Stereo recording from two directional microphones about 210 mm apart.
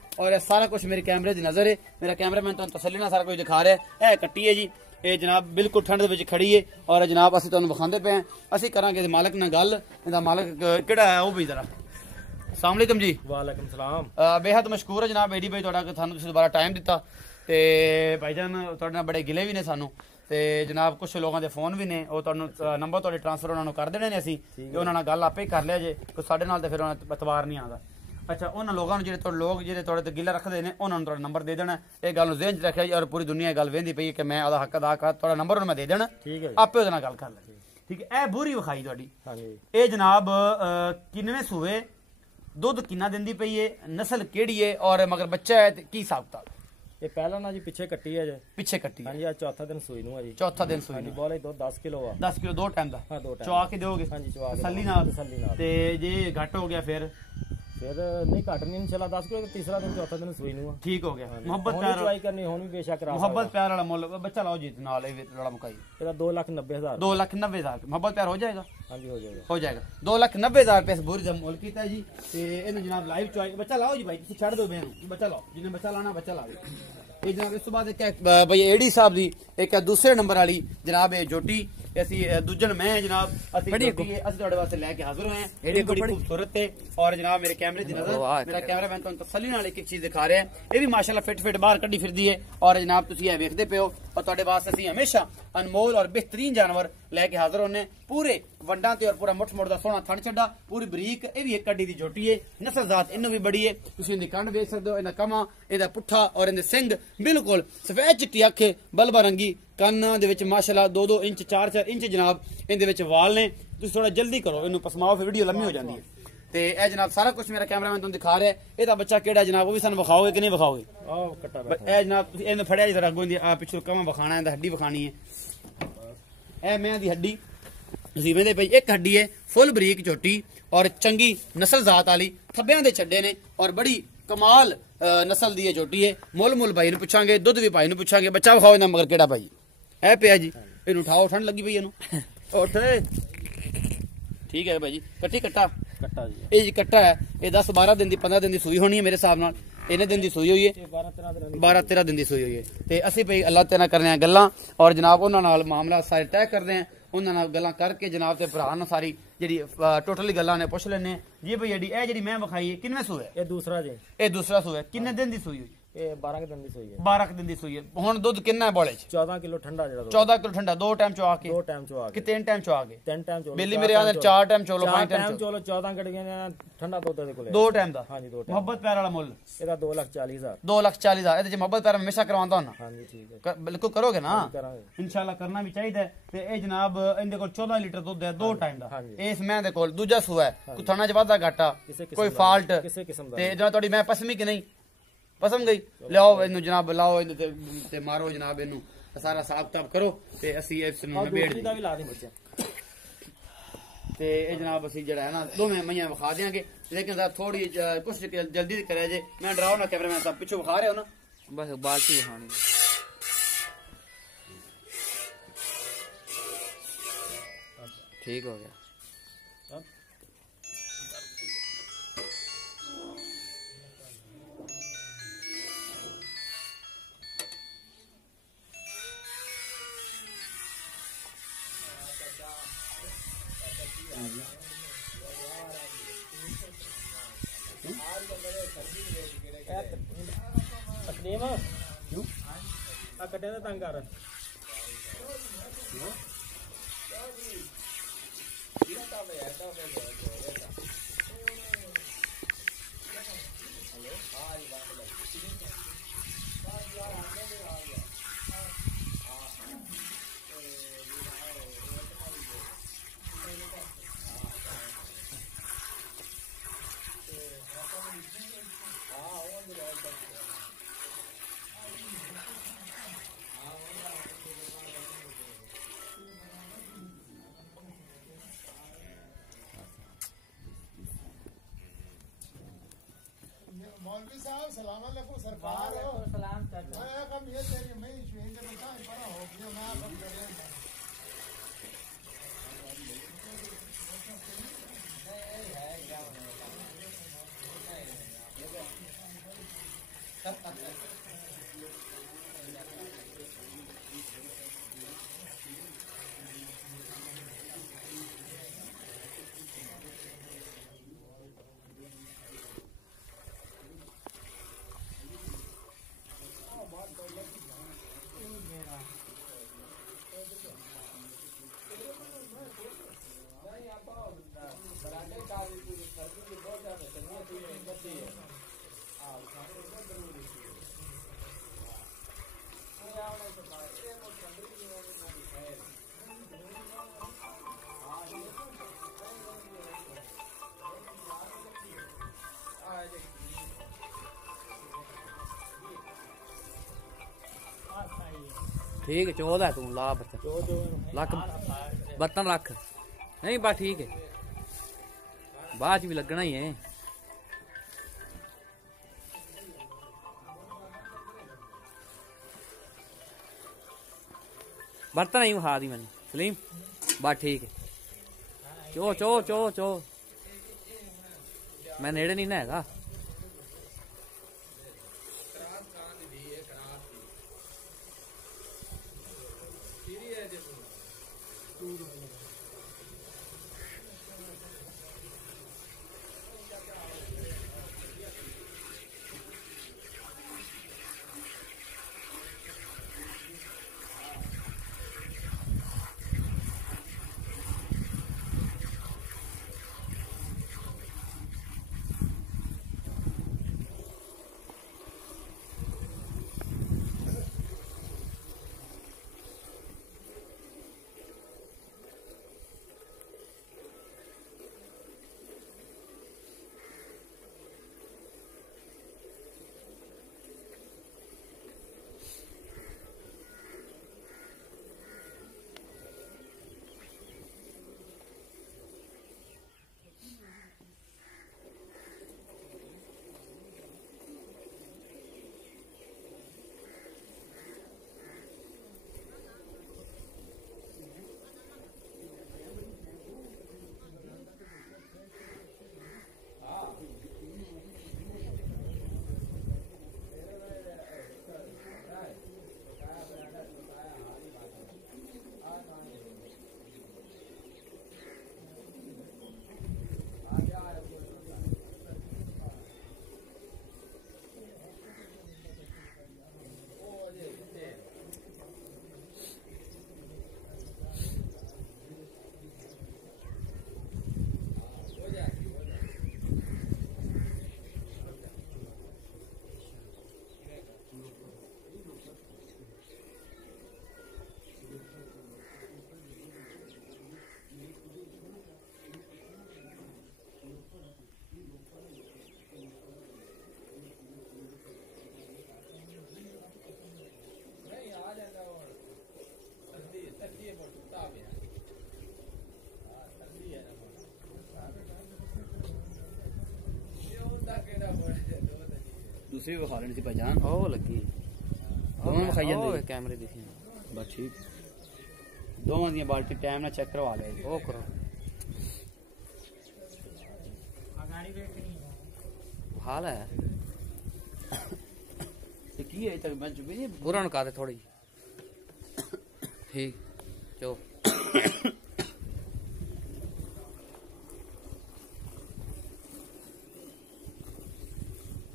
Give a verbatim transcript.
और सारा कुछ मेरे कैमरे की नज़र है। मेरा कैमरा मैन तुहानू तसल्ली नाल सारा कुछ दिखा रहा है। कट्टी है जी, ये जनाब बिल्कुल ठंड दे खड़ी है और जनाब असीं तुहानू विखांदे पे हैं। असीं करांगे मालक नाल गल। इहदा मालक किहड़ा है वो भी जरा। अस्सलाम वालेकुम जी। वालेकुम सलाम। बेहद मशकूर है जनाब एडी भाई तुहाडा, सानू तुसीं दोबारा टाइम दिता ते भाईजान तुहाडे नाल बड़े गिले भी ने सानू ते जनाब कुछ लोगों के फोन भी ने, वो तुहानू नंबर तुहाडे ट्रांसफर उन्होंने कर देने ने असीं ते उन्हां नाल गल आपे कर लिया जे, कोई साडे नाल ते फिर एतबार नहीं आंदा। अच्छा उन्होंने लोगों ने जो लोग जो थोड़े गिला रखते हैं उन्होंने थोड़ा नंबर दे देना, ये गल ज़हन च रखिया जी और पूरी दुनिया गल वेंदी पई कि मैं आदा हक अदा कर, थोड़ा नंबर उन्हें मैं दे देना, आपे उहदे नाल गल कर ले। ठीक है, ए बूरी विखाई तुहाडी ये जनाब किन्नवें सूए, दुध किन्ना दिंदी पई है, नस्ल केड़ी है और मगर बच्चा है की हिसाब किताब? ये पहला ना जी पिछे कट्टी है जी, पिछे कट्टी हां जी, आज चौथा दिन सूई नु है जी, चौथा दिन सूई नु बोले दो दस किलो आ, दस किलो दो टाइम दा। हां दो टाइम चवा के दोगे? हां जी चवा के तसल्ली नाल, तसल्ली नाल। ते जे घट हो गया फिर फिर नहीं घट नहीं, इंशाल्लाह दस किलो तीसरा दिन चौथा दिन सूई नु। ठीक हो गया। मोहब्बत प्यार चवाई करनी होनी बेशक करा, मोहब्बत प्यार वाला मोल बच्चा लाओ जी नाल ए लड़ा मुकाई तेरा दो लाख नब्बे हजार, दो लाख नब्बे हजार मोहब्बत प्यार हो जाएगा? हां जी हो जाएगा, हो जाएगा। दो लाख नब्बे हजार रुपए से बोरी मोल कीता जी ते इन्हें जनाब लाइव चवाई बच्चा लाओ जी भाई, तुसी छड़ दो बहन बच्चा लाओ, जिन्हें बच्चा लाना बच्चा लाओ। ये जनाब इस बाद भाई एडी साहब दी एक दूसरे नंबर वाली जनाब ये जोटी असी दूजन मैं जनाब असी तुहाडे वास्ते लेके हाजिर होए हैं। एडी बड़ी खूबसूरत है और जनाब मेरे कैमरे दी नजर, मेरा कैमरा मैन तुहानू तसल्ली नाल एक एक चीज दिखा रहा है। ये भी माशाल्लाह फिट फिट बाहर कड्डी फिरदी है और जनाब तुसी ये वेखदे पे हो और तुहाडे वास्ते असी हमेशा अनमोल और बेहतरीन जानवर लेके हाजिर होने, पूरे वंडा ते और पूरा मुठ मुठ दा सोहना थण छड्डा पूरी बरीक। ये भी एक कड्डी दी जोटी है, नस्ल जात इन्नू भी बड़ी है, तुसी इहदी कंड वेख सकदे हो, इहदा कमा इहदा पुट्ठा और इहदे सिंग बिल्कुल सफेद चिट्टी अख बलबा रंगी, काना दे विच माशाल्लाह दो दो इंच चार चार इंच जनाब इहदे विच वाल ने। तुसी थोड़ा जल्दी करो इन्नू पसमाओ फिर वीडियो लम्मी हो जाती है। ते ए जनाब सारा कुछ मेरा कैमरा मैन तुहानू दिखा रहा है। एदा बच्चा केड़ा जनाब वो भी सानू विखाओगे कि नहीं विखाओगे? आओ कट्टा बैठा ए जनाब तुसी इहने फड़िया जरा अगों दी आ पिछों कमा विखाना है, हड्डी विखानी है। ए मैं दी हड्डी असीं वेंदे पई एक हड्डी है फुल बरीक झोटी और चंगी नस्ल जात वाली, थब्बियां दे छड्डे ने और बड़ी कमाल नस्ल दी झोटी है। मुल मुल भाई नूं पुछांगे, दुध भी भाई नूं पुछांगे। बच्चा विखाओ इहदा मगर केड़ा भाई है पिया जी? इहनूं उठाओ, ठंड लगी पई इहनूं उठ। ठीक है भाई जी, कट्टी कट्टा कट्टा जी, ये जी कट्टा है, ये दस बारह दिन दी पंद्रह दिन दी सूई होनी है मेरे हिसाब नाल। इन्ने दिन दी सूई हुई है, बारह तेरह दिन दी सूई हुई है। ते असीं भाई अल्लाह तेना करने हैं गल्लां और जनाब उन्हां नाल मामला सारे तय करदे हैं, उन्हां नाल गल्लां करके जनाब ते भरा नाल सारी जेहड़ी टोटली गल्लां ने पुछ लैने जी। भाई जेहड़ी ए जेहड़ी मैं विखाई है किन्ने सूए? ये दूसरा जी, ये दूसरा सूआ किन्ने दिन दी सूई हुई? ये बारह दिन दी सूई है, बारह दिन दी सूई है। हुण दुध कितना है बोले? चौदह किलो ठंडा जेड़ा, चौदह किलो ठंडा दो टाइम चवा के, दो टाइम चवा के कि तीन टाइम चवा के? तीन टाइम चवा बेली मेरे आंदे चार टाइम चोलो, पांच टाइम चोलो, चौदह कड़ियां ठंडा दुध दे कोले दो टाइम दा। हां जी दो टाइम। मोहब्बत प्यार वाला मुल एदा दो लाख चालीस हजार, दो लाख चालीस हजार। ए मोहब्बत प्यार हमेशा करवांदा हूं ना? हां जी ठीक है, बिल्कुल करोगे ना? इंशाल्लाह करना भी चाहिए। ते ए जनाब इनदे कोल चौदह लीटर दुध है दो टाइम दा। इस मैं दे कोल दूजा सूआ है, कोई थाना च वादा घाटा कोई फॉल्ट किसी किस्म दा ते जनाब तोड़ी मैं पसमी कि नहीं पसंद गई लियाओ इनू जनाब लाओ इन ते, ते मारो जनाब इनू सारा साफ किताब करो ते असी इस नु नबेड़ दा भी ला दे बच्चे ते ए जनाब असी जेड़ा है ना दोवें मईयां विखा देंगे, लेकिन थोड़ी कुछ जल्दी करे जे, मैं डराओ ना कैमरामैन साहब पिछो विखा रहे हो ना, बस बाल्टी विखानी। ठीक हो गया। तंग कर मौलवी साहब सलाम अलैकुम सरकार सलाम मैं कम ये तेरी मैं शुएंगे बता परा हो गया मैं अब करे नहीं है क्या बात मेरा नहीं आप बराबर कागज की करती है बहुत ज्यादा चलनी है बच्ची है हाँ खाने बहुत जरूरी है कोई आओ नहीं सकता ये बहुत जरूरी है है हाँ ये हाँ ठीक है चौदह तू ला बर्तन लख बर्तन लख नहीं बस ठीक है बाद भी लगना ही है बर्तन नहीं खा दी मैंने सलीम बस ठीक है चो चो चो चो मैं नेड़े नहीं ना है दूसरी विखा लेनी सी पहचान ओ लगी दोनों विखाई जांदे कैमरे दिखे बस ठीक दोवां दी बाल्टी टाइम ना चेक करवा ले ओ करो गाड़ी देखनी हाल है ते की है तक मैं चुपी नहीं बुरा न काते थोड़ी ठीक चो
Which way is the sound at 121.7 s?
35° left (ahead or behind).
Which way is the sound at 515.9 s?
30° right (ahead or behind).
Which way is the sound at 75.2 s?
50° left (ahead or behind).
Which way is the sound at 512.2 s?
45° right (ahead or behind).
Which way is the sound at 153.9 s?
5° right (ahead or behind).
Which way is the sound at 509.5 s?
45° right (ahead or behind).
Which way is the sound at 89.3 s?
35° right (ahead or behind).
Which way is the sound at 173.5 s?
Centre (ahead or behind).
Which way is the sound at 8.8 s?
30° left (ahead or behind).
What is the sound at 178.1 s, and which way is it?
Speech, 10° left (ahead or behind).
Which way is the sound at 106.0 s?
30° left (ahead or behind).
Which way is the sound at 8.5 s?
10° left (ahead or behind).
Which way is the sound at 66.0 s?
10° left (ahead or behind).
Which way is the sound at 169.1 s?
10° left (ahead or behind).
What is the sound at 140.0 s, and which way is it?
Speech, 40° left (ahead or behind).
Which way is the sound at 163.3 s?
10° left (ahead or behind).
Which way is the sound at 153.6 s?
10° left (ahead or behind).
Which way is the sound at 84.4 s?
30° right (ahead or behind).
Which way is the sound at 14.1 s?
Centre (ahead or behind).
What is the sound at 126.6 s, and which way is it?
Speech, 30° left (ahead or behind).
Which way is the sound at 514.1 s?
25° right (ahead or behind).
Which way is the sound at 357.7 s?
45° left (ahead or behind).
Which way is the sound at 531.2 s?
30° right (ahead or behind).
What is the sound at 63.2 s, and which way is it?
Speech, centre (ahead or behind).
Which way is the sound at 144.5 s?
25° left (ahead or behind).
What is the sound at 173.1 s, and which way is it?
A man's voice, 15° left (ahead or behind).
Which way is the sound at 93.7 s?
20° right (ahead or behind).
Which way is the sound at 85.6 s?
10° right (ahead or behind).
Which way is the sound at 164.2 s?
5° right (ahead or behind).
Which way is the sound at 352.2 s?
10° right (ahead or behind).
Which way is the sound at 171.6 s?
15° left (ahead or behind).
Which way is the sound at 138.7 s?
30° left (ahead or behind).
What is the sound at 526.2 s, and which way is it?
Speech, 35° right (ahead or behind).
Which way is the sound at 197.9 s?
50° right (ahead or behind).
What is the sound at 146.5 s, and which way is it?
Speech, 25° left (ahead or behind).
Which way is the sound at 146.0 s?
10° left (ahead or behind).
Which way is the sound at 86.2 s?
30° right (ahead or behind).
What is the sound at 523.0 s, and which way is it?
Speech, 5° right (ahead or behind).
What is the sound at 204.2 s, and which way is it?
A man's voice, 40° right (ahead or behind).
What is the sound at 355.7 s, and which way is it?
Speech, 5° right (ahead or behind).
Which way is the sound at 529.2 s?
20° right (ahead or behind).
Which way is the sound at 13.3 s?
15° left (ahead or behind).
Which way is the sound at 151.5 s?
40° left (ahead or behind).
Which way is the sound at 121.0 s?
35° right (ahead or behind).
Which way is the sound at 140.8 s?
45° left (ahead or behind).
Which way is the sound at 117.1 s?
15° left (ahead or behind).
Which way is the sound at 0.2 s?
35° right (ahead or behind).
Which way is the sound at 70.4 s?
10° left (ahead or behind).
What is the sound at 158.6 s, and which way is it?
A man's voice, 10° right (ahead or behind).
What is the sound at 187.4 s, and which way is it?
A man's voice, 5° left (ahead or behind).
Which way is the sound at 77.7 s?
45° left (ahead or behind).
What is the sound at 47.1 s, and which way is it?
Speech, 10° left (ahead or behind).